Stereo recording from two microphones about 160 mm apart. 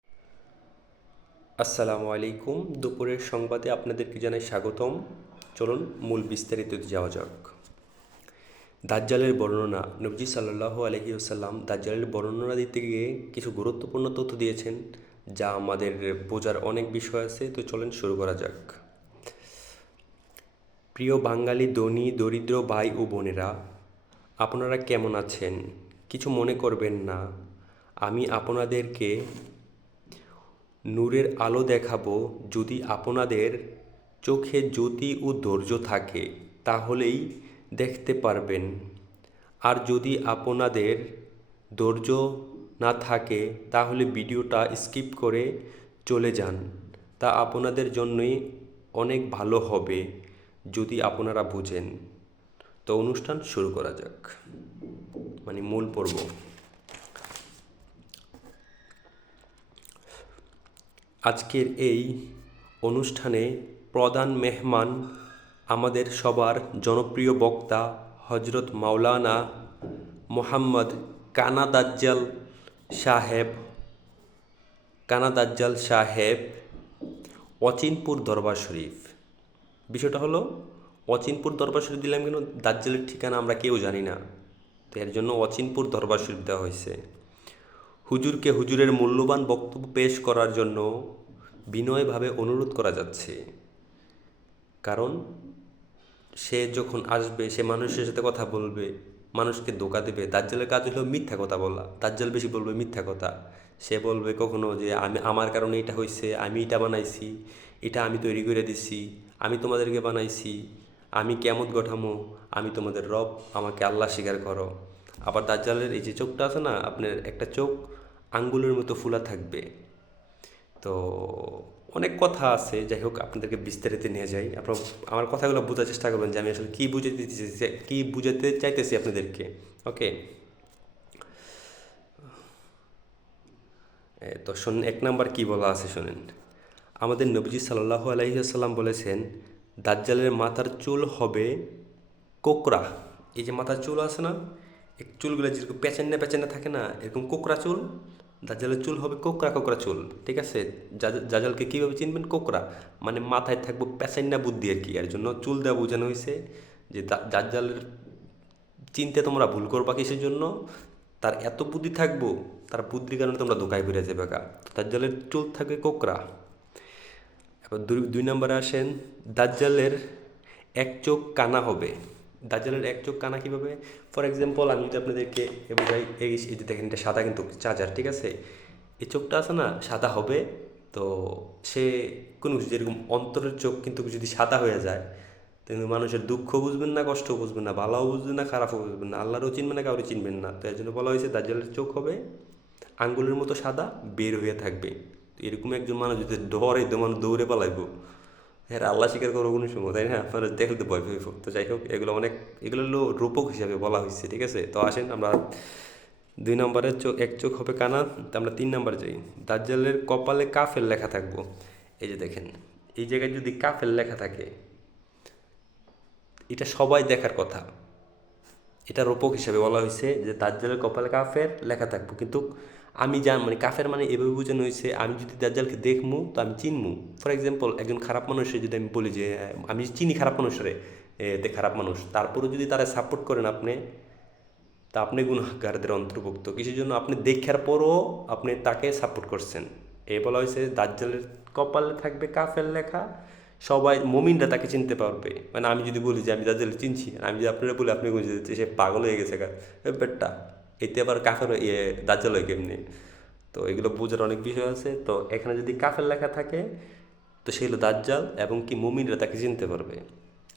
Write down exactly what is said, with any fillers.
আসসালামু আলাইকুম। দুপুরের সংবাদে আপনাদেরকে জানাই স্বাগতম। চলুন মূল বিস্তারিততে যাওয়া যাক। দাজ্জালের বর্ণনা। নবী সাল্লাল্লাহু আলাইহি ওয়াসাল্লাম দাজ্জালের বর্ণনা দিতে গিয়ে কিছু গুরুত্বপূর্ণ তথ্য দিয়েছেন, যা আমাদের বোঝার অনেক বিষয় আছে। তো চলেন শুরু করা যাক। প্রিয় বাঙালি ধনী দরিদ্র ভাই ও বোনেরা, আপনারা কেমন আছেন? কিছু মনে করবেন না, আমি আপনাদেরকে নূরের আলো দেখাবো। যদি আপনাদের চোখে জ্যোতি ও ধৈর্য থাকে তাহলেই দেখতে পারবেন, আর যদি আপনাদের ধৈর্য না থাকে তাহলে ভিডিওটা স্কিপ করে চলে যান। তা আপনাদের জন্যই অনেক ভালো হবে যদি আপনারা বুঝেন। তো অনুষ্ঠান শুরু করা যাক, মানে মূল পর্ব। আজকের এই অনুষ্ঠানে প্রধান মেহমান আমাদের সবার জনপ্রিয় বক্তা হজরত মাওলানা মোহাম্মদ কানা দাজ্জাল সাহেব কানা দাজ্জাল সাহেব অচিনপুর দরবার শরীফ। বিষয়টা হলো, অচিনপুর দরবার শরীফ দিলাম কেন? দাজ্জালের ঠিকানা আমরা কেউ জানি না, তো এর জন্য অচিনপুর দরবার শরীফ দেওয়া হয়েছে। হুজুরকে হুজুরের মূল্যবান বক্তব্য পেশ করার জন্য বিনয়ভাবে অনুরোধ করা যাচ্ছে, কারণ সে যখন আসবে সে মানুষের সাথে কথা বলবে, মানুষকে ধোঁকা দেবে। দাজ্জালের কাজ হলো মিথ্যা কথা বলা। দাজ্জাল বেশি বলবে মিথ্যা কথা। সে বলবে কখনো যে আমি আমার কারণে এটা হয়েছে, আমি এটা বানাইছি, এটা আমি তৈরি করে দিছি, আমি তোমাদেরকে বানাইছি, আমি কিয়ামত ঘটামো, আমি তোমাদের রব, আমাকে আল্লাহ স্বীকার করো। আবার দাজ্জালের এই যে চোখটা আছে না, আপনার একটা চোখ আঙ্গুলের মতো ফুলা থাকবে। তো অনেক কথা আছে, যাই হোক আপনাদেরকে বিস্তারিত নিয়ে যাই। আপনার আমার কথাগুলো বোঝার চেষ্টা করবেন যে আমি আসলে কী বুঝাতে কী বুঝাতে চাইতেছি আপনাদেরকে। ওকে, তো শোনেন, এক নাম্বার কী বলা আছে শোনেন। আমাদের নবীজি সাল্লাল্লাহু আলাইহি ওয়াসাল্লাম বলেছেন, দাজ্জালের মাথার চুল হবে কোকড়া। এই যে মাথার চুল আছে না, এই চুলগুলো যেরকম পেঁচান্না পেঁচান্না থাকে না, এরকম কোকড়া চুল। দাজ্জালের চুল হবে কোকড়া কোকড়া চুল, ঠিক আছে? দাজ্জালকে কীভাবে চিনবেন? কোকড়া, মানে মাথায় থাকবো পেঁচান্না বুদ্ধি আর কি। এর জন্য চুল দেওয়া বোঝানো হয়েছে যে দাজ্জালের চিনতে তোমরা ভুল করবা কিসের জন্য? তার এত বুদ্ধি থাকবো, তার বুদ্ধির কারণে তোমরা ধোকায় বেড়ে যাবে গা। দাজ্জালের চুল থাকবে কোকড়া। এবার দুই দুই নম্বরে আসেন, দাজ্জালের এক চোখ কানা হবে। দাজ্জালের এক চোখ কানা কীভাবে? ফর এক্সাম্পল আমি যদি আপনাদেরকে বোঝাই, এই যে দেখেন এটা সাদা কিন্তু চার্জার, ঠিক আছে? এই চোখটা আছে না, সাদা হবে। তো সে কোনো কিছু যেরকম অন্তরের চোখ কিন্তু যদি সাদা হয়ে যায়, কিন্তু মানুষের দুঃখ বুঝবেন না, কষ্ট বুঝবেন না, ভালোও বুঝবেন না, খারাপও বুঝবেন না, আল্লাহরও চিনবেন না, কাউরে চিনবেন না। তো এর জন্য বলা হয়েছে দাজ্জালের চোখ হবে আঙ্গুলের মতো সাদা, বের হয়ে থাকবে। তো এরকম একজন মানুষ যদি ডরে দৌড়ে দৌড়ে পালাইব, হ্যাঁ আল্লাহ স্বীকার করবো কোনো সময়, তাই না? আপনারা দেখলে তো ভয় পাইব। তো যাই হোক, এগুলো অনেক এগুলো হলো রূপক হিসাবে বলা হয়েছে, ঠিক আছে? তো আসেন আমরা দুই নম্বরের চোখ এক চোখ হবে কানা। তো আমরা তিন নম্বরে যাই। দাজ্জালের কপালে কাফের লেখা থাকবো। এই যে দেখেন, এই জায়গায় যদি কাফের লেখা থাকে, এটা সবাই দেখার কথা। এটা রূপক হিসাবে বলা হয়েছে যে দাজ্জালের কপালে কাফের লেখা থাকবো। কিন্তু আমি জান মানে কাফের মানে এভাবে বোঝানো হয়েছে, আমি যদি দাজ্জালকে দেখমু তো আমি চিনমু। ফর এক্সাম্পল একজন খারাপ মানুষের যদি আমি বলি যে আমি চিনি খারাপ মানুষরে, এতে খারাপ মানুষ, তারপরেও যদি তারা সাপোর্ট করেন আপনি, তা আপনি গুনাহগারদের অন্তর্ভুক্ত। কিছুর জন্য আপনি দেখার পরও আপনি তাকে সাপোর্ট করছেন। এই বলা হয়েছে দাজ্জালের কপালে থাকবে কাফের লেখা, সবাই মুমিনরা তাকে চিনতে পারবে। মানে আমি যদি বলি যে আমি দাজ্জাল চিনছি, আমি যদি আপনারা বলি আপনি বুঝে যাচ্ছে সে পাগল হয়ে গেছে ব্যাপারটা, এতে আবার কাফের ইয়ে দাজ্জাল হয় কেমনি? তো এগুলো বোঝার অনেক বিষয় আছে। তো এখানে যদি কাফের লেখা থাকে তো সে হলো দাজ্জাল, এবং কি মুমিনরা তাকে চিনতে পারবে।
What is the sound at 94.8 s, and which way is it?
A man's voice, 15° left (ahead or behind).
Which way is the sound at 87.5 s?
10° left (ahead or behind).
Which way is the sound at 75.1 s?
15° left (ahead or behind).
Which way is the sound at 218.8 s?
10° left (ahead or behind).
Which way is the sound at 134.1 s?
15° left (ahead or behind).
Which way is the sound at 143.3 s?
Centre (ahead or behind).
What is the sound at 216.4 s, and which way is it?
Speech, 10° left (ahead or behind).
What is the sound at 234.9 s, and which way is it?
Speech, 10° left (ahead or behind).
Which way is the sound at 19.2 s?
10° left (ahead or behind).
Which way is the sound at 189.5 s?
15° left (ahead or behind).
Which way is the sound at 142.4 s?
15° left (ahead or behind).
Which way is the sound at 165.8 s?
10° left (ahead or behind).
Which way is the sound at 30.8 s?
10° left (ahead or behind).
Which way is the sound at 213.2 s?
5° left (ahead or behind).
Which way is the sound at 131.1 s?
15° left (ahead or behind).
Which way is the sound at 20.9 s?
15° left (ahead or behind).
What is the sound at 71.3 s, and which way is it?
A man's voice, 20° left (ahead or behind).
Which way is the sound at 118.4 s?
15° left (ahead or behind).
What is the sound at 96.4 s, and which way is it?
A man's voice, 15° left (ahead or behind).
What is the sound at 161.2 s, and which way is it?
A man's voice, centre (ahead or behind).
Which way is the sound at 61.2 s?
15° left (ahead or behind).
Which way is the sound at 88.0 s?
10° left (ahead or behind).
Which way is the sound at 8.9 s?
10° left (ahead or behind).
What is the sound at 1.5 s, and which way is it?
A man's voice, 10° left (ahead or behind).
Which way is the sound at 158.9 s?
10° left (ahead or behind).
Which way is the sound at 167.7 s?
10° left (ahead or behind).